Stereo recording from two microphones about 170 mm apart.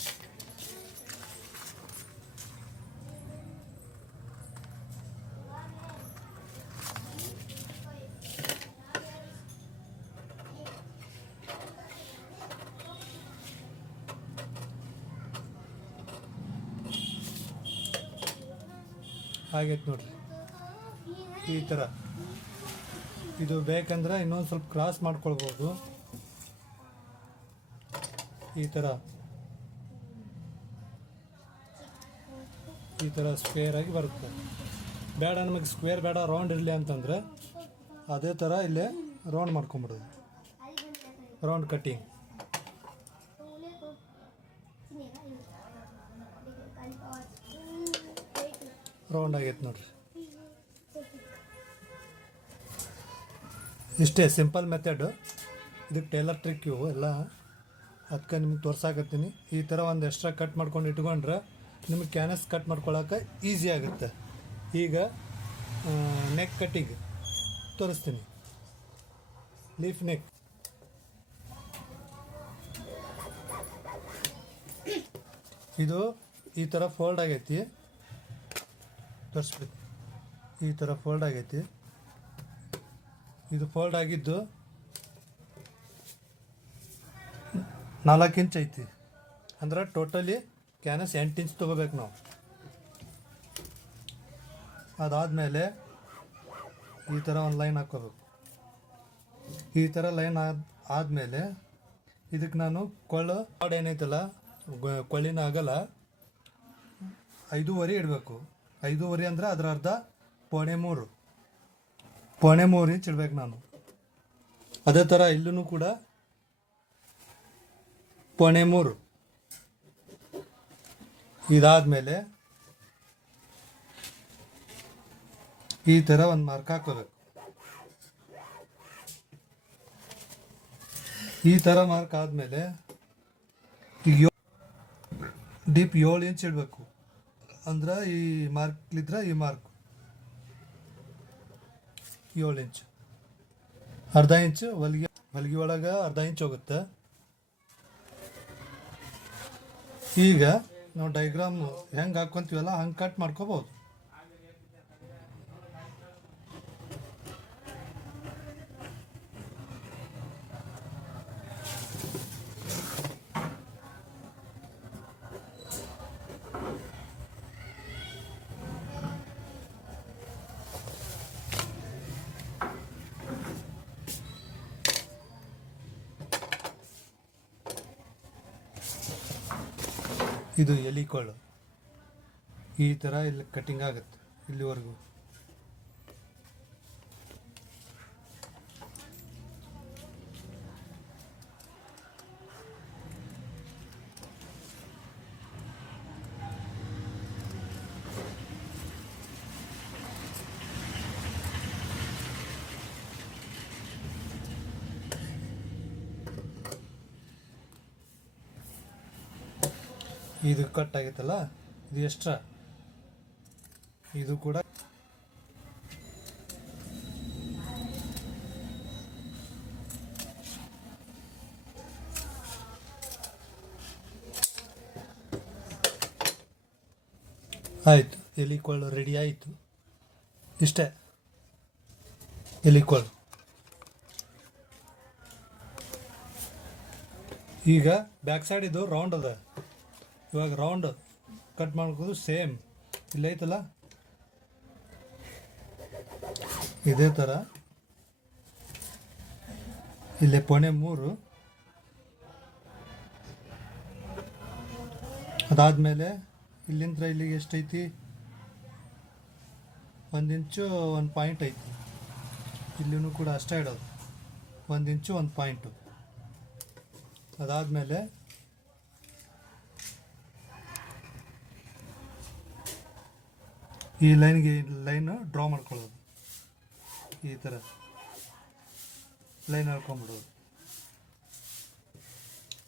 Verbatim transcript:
ಆಗೈತೆ ನೋಡ್ರಿ ಈ ಥರ. ಇದು ಬೇಕಂದ್ರೆ ಇನ್ನೊಂದು ಸ್ವಲ್ಪ ಕ್ರಾಸ್ ಮಾಡ್ಕೊಳ್ಬೋದು ಈ ಥರ ಈ ಥರ ಸ್ಕ್ವೇರ್ ಆಗಿ ಬರುತ್ತೆ. ಬೇಡ ನಮಗೆ ಸ್ಕ್ವೇರ್ ಬೇಡ ರೌಂಡ್ ಇರಲಿ ಅಂತಂದರೆ ಅದೇ ಥರ ಇಲ್ಲೇ ರೌಂಡ್ ಮಾಡ್ಕೊಂಬಿಡೋದು, ರೌಂಡ್ ಕಟ್ಟಿಂಗ್. ರೌಂಡ್ ಆಗೈತೆ ನೋಡ್ರಿ. ಇಷ್ಟೇ ಸಿಂಪಲ್ ಮೆಥಡು. ಇದಕ್ಕೆ ಟೇಲರ್ ಟ್ರಿಕ್ ಇವು ಎಲ್ಲ, ಅದಕ್ಕೆ ನಿಮ್ಗೆ ತೋರ್ಸಾಕತ್ತೀನಿ. ಈ ಥರ ಒಂದು ಎಕ್ಸ್ಟ್ರಾ ಕಟ್ ಮಾಡ್ಕೊಂಡು ಇಟ್ಕೊಂಡ್ರೆ ನಿಮಗೆ ಕ್ಯಾನ್ವಸ್ ಕಟ್ ಮಾಡ್ಕೊಳಕ್ಕೆ ಈಸಿ ಆಗುತ್ತೆ. ಈಗ ನೆಕ್ ಕಟ್ಟಿಂಗ್ ತೋರಿಸ್ತೀನಿ. ಲೀಫ್ ನೆಕ್ ಇದು ಈ ಥರ ಫೋಲ್ಡ್ ಆಗೈತಿ, ತೋರಿಸ್ಬೇಕು. ಈ ಥರ ಫೋಲ್ಡ್ ಆಗೈತಿ. ಇದು ಫೋಲ್ಡ್ ಆಗಿದ್ದು ನಾಲ್ಕು ಇಂಚ್ ಐತಿ, ಅಂದ್ರೆ ಟೋಟಲಿ ಕ್ಯಾನ್ವಸ್ ಎಂಟು ಇಂಚ್ ತೊಗೋಬೇಕು ನಾವು. ಅದಾದಮೇಲೆ ಈ ಥರ ಒಂದು ಲೈನ್ ಹಾಕ್ಕೋಬೇಕು. ಈ ಥರ ಲೈನ್ ಆದ ಆದಮೇಲೆ ಇದಕ್ಕೆ ನಾನು ಕೊಳ್ಳು ಕಾಡ್ ಏನೈತಲ್ಲ, ಕೊಳ್ಳಿನ ಆಗಲ್ಲ ಐದೂವರೆ ಇಡಬೇಕು. ಐದೂವರೆ ಅಂದರೆ ಅದರ ಅರ್ಧ ಪೌಣೆ ಮೂರು ಪೌಣೆ ಮೂರು ಇಂಚ್ ಇಡ್ಬೇಕು ನಾನು. ಅದೇ ಥರ ಇಲ್ಲೂ ಕೂಡ ಪೌಣೆ ಮೂರು. ಇದಾದಮೇಲೆ ಈ ಥರ ಒಂದು ಮಾರ್ಕ್ ಹಾಕೋಬೇಕು. ಈ ಥರ ಮಾರ್ಕ್ ಆದಮೇಲೆ ಈಗ ಡೀಪ್ ಏಳು ಇಂಚ್ ಇಡಬೇಕು. ಅಂದ್ರೆ ಈ ಮಾರ್ಕ್ಲಿದ್ರೆ ಈ ಮಾರ್ಕ್ ಏಳು ಇಂಚ್, ಅರ್ಧ ಇಂಚ್ ಹೊಲಿಗೆ ಹೊಲಿಗೆ ಒಳಗೆ ಅರ್ಧ ಇಂಚ್ ಹೋಗುತ್ತೆ. ಈಗ ನಾವು ಡೈಗ್ರಾಮ್ ಹೆಂಗೆ ಹಾಕ್ಕೊಂತೀವಲ್ಲ ಹಂಗೆ ಕಟ್ ಮಾಡ್ಕೋಬೋದು. ಇದು ಎಲಿಕೊಳ್ಳು ಈ ಥರ ಇಲ್ಲಿ ಕಟ್ಟಿಂಗ್ ಆಗುತ್ತೆ ಇಲ್ಲಿವರೆಗೂ. ಇದು ಕಟ್ ಆಗೈತಲ್ಲ, ಇದು ಎಕ್ಸ್ಟ್ರಾ, ಇದು ಕೂಡ ಆಯಿತು. ಎಲಿಕೊಳ್ಳು ರೆಡಿ ಆಯಿತು. ಇಷ್ಟೇ ಎಲಿಕೊಳ್ಳು. ಈಗ ಬ್ಯಾಕ್ ಸೈಡ್ ಇದು ರೌಂಡ್ ಅದ. ಇವಾಗ ರೌಂಡ್ ಕಟ್ ಮಾಡ್ಕೋದು ಸೇಮ್ ಇಲ್ಲ ಐತಲ್ಲ ಇದೇ ಥರ. ಇಲ್ಲೇ ಪೌಣೆ ಮೂರು, ಅದಾದಮೇಲೆ ಇಲ್ಲಿಂದ ಇಲ್ಲಿಗೆ ಎಷ್ಟೈತಿ, ಒಂದು ಇಂಚು ಒಂದು ಪಾಯಿಂಟ್ ಐತಿ. ಇಲ್ಲಿನೂ ಕೂಡ ಅಷ್ಟೇ ಇಡೋದು, ಒಂದು ಇಂಚು ಒಂದು ಪಾಯಿಂಟು. ಅದಾದಮೇಲೆ ಈ ಲೈನ್ಗೆ ಲೈನು ಡ್ರಾ ಮಾಡ್ಕೊಳ್ಳೋದು, ಈ ಥರ ಲೈನ್ ಹಾಕ್ಕೊಂಬಿಡೋದು.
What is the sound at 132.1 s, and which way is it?
Speech, 35° right (ahead or behind).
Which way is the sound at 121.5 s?
30° right (ahead or behind).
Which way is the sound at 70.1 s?
30° right (ahead or behind).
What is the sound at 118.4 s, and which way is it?
Speech, 30° right (ahead or behind).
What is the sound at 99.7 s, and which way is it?
Speech, 20° right (ahead or behind).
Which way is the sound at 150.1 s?
25° right (ahead or behind).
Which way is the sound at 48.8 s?
30° right (ahead or behind).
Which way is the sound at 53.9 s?
25° right (ahead or behind).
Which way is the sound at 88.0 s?
15° right (ahead or behind).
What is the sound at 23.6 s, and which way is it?
Speech, 30° right (ahead or behind).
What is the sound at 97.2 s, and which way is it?
Speech, 25° right (ahead or behind).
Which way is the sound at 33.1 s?
30° right (ahead or behind).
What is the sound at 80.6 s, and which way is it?
Speech, 20° right (ahead or behind).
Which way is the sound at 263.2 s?
25° right (ahead or behind).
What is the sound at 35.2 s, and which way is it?
Speech, 40° right (ahead or behind).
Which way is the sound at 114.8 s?
35° right (ahead or behind).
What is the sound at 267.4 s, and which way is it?
Speech, 30° right (ahead or behind).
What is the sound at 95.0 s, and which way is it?
Speech, 25° right (ahead or behind).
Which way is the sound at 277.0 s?
15° right (ahead or behind).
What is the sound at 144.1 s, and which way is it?
Speech, 25° right (ahead or behind).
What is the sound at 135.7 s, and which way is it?
Speech, 20° right (ahead or behind).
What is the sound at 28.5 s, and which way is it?
Speech, 30° right (ahead or behind).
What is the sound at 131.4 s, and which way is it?
Speech, 25° right (ahead or behind).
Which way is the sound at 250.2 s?
30° right (ahead or behind).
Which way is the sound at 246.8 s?
25° right (ahead or behind).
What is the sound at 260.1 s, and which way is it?
Speech, 25° right (ahead or behind).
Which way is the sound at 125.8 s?
20° right (ahead or behind).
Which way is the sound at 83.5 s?
30° right (ahead or behind).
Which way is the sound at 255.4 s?
30° right (ahead or behind).